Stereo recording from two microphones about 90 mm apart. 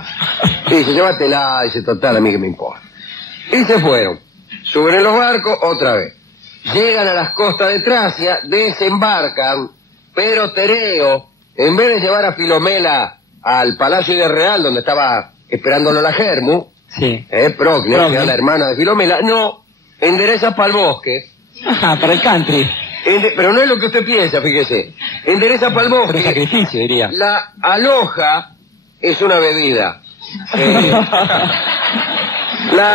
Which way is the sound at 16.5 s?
40° left (ahead or behind).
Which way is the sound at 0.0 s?
35° left (ahead or behind).